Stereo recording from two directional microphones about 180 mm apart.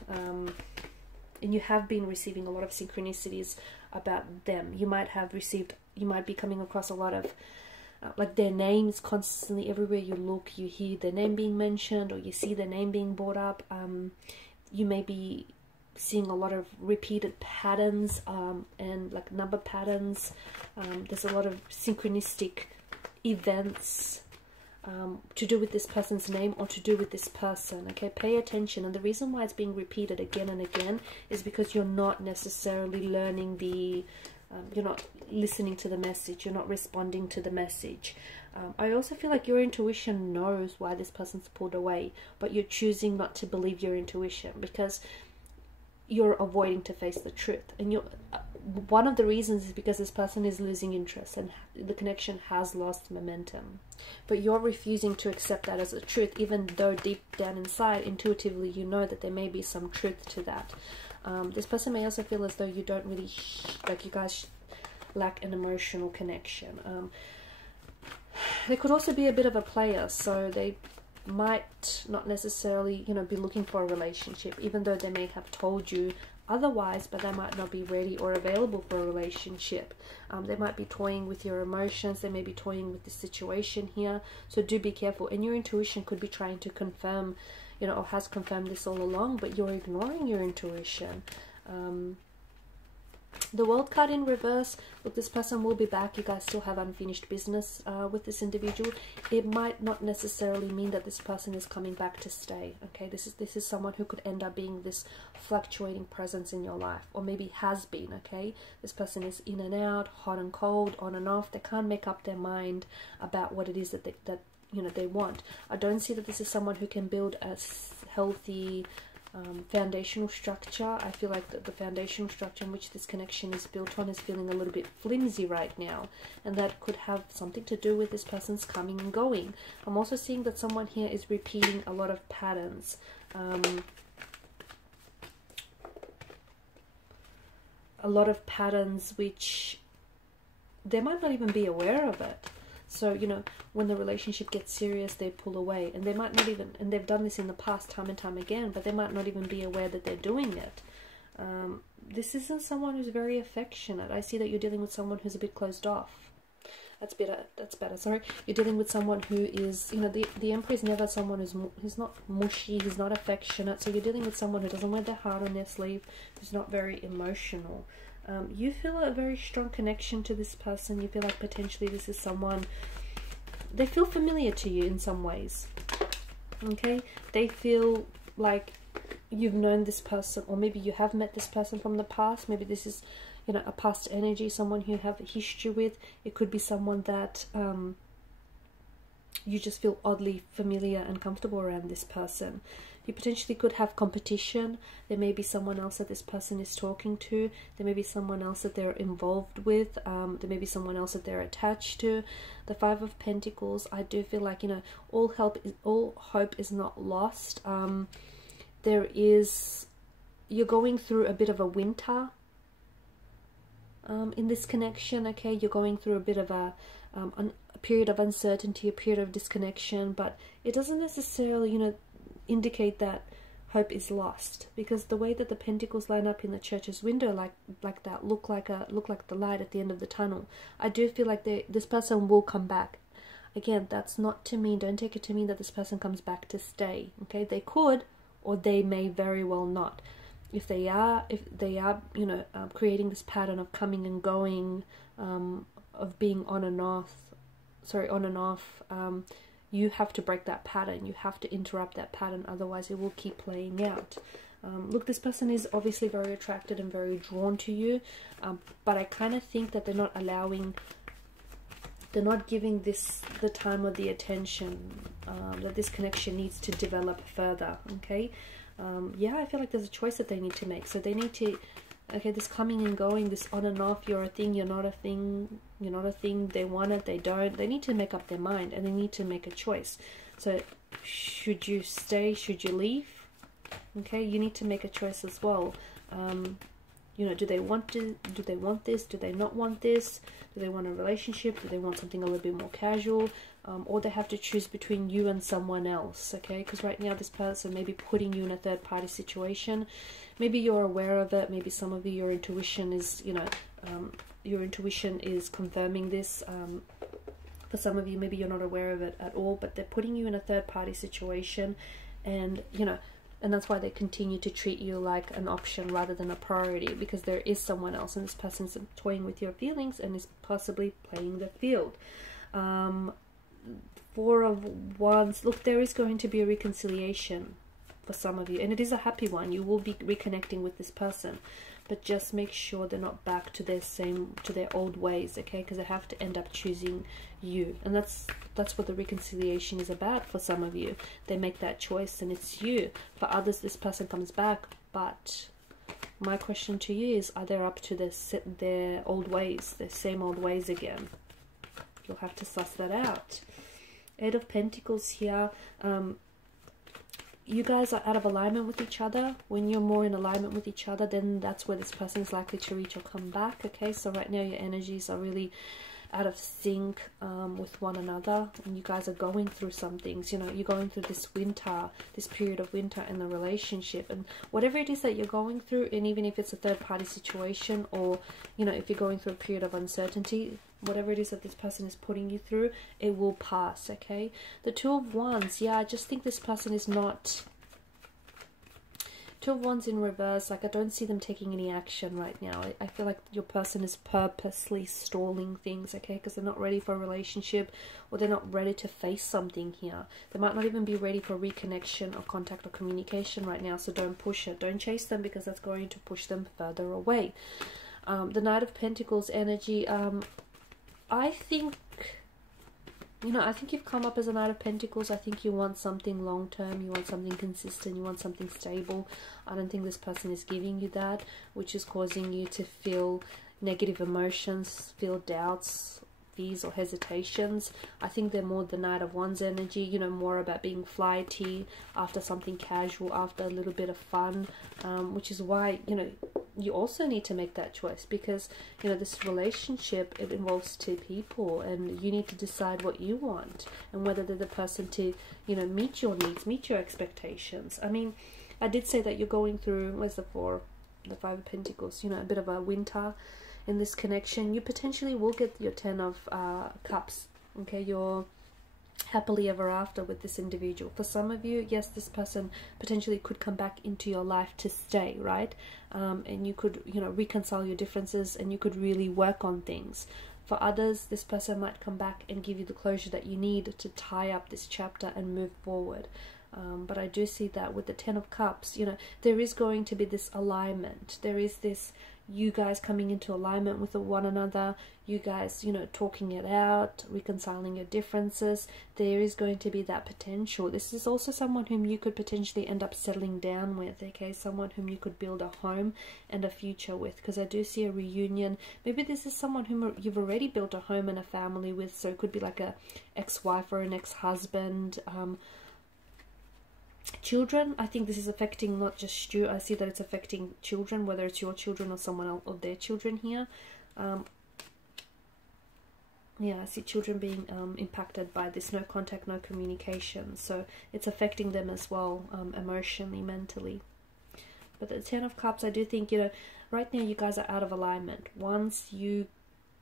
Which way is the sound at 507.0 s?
40° right (ahead or behind).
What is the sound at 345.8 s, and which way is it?
Speech, 30° right (ahead or behind).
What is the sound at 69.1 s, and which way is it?
Speech, 30° right (ahead or behind).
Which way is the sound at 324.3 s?
40° right (ahead or behind).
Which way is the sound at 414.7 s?
30° right (ahead or behind).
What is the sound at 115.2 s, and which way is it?
Speech, 30° right (ahead or behind).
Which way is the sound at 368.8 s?
30° right (ahead or behind).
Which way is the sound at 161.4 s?
30° right (ahead or behind).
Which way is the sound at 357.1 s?
40° right (ahead or behind).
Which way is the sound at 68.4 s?
30° right (ahead or behind).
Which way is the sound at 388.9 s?
30° right (ahead or behind).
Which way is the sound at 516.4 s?
40° right (ahead or behind).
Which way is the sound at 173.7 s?
35° right (ahead or behind).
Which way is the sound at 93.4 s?
30° right (ahead or behind).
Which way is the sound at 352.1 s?
40° right (ahead or behind).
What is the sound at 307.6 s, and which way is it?
Speech, 40° right (ahead or behind).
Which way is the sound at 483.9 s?
35° right (ahead or behind).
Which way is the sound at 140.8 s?
35° right (ahead or behind).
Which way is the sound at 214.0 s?
30° right (ahead or behind).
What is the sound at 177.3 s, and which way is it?
Speech, 35° right (ahead or behind).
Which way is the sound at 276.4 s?
35° right (ahead or behind).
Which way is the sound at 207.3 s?
30° right (ahead or behind).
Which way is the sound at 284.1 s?
35° right (ahead or behind).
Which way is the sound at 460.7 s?
30° right (ahead or behind).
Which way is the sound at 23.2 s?
35° right (ahead or behind).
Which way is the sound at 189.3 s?
35° right (ahead or behind).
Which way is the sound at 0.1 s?
40° right (ahead or behind).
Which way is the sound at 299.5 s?
35° right (ahead or behind).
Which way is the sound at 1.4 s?
50° right (ahead or behind).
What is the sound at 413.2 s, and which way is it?
Speech, 30° right (ahead or behind).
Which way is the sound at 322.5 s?
40° right (ahead or behind).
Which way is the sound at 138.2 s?
35° right (ahead or behind).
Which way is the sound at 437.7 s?
25° right (ahead or behind).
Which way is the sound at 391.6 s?
30° right (ahead or behind).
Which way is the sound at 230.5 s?
30° right (ahead or behind).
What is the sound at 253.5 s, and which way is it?
Speech, 35° right (ahead or behind).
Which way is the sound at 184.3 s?
30° right (ahead or behind).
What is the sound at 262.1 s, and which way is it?
Speech, 40° right (ahead or behind).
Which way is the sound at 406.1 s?
25° right (ahead or behind).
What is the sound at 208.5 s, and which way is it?
Speech, 30° right (ahead or behind).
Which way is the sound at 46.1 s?
35° right (ahead or behind).